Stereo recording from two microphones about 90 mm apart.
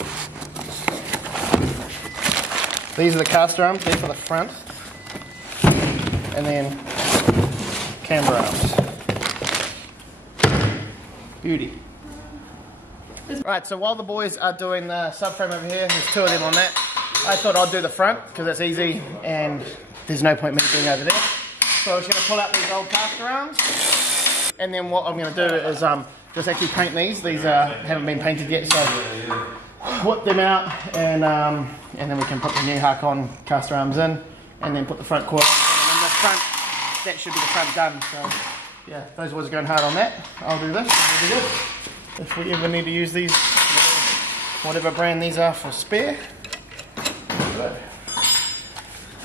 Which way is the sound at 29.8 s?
25° right (ahead or behind).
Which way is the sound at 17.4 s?
20° left (ahead or behind).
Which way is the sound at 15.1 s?
25° right (ahead or behind).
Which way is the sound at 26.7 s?
25° right (ahead or behind).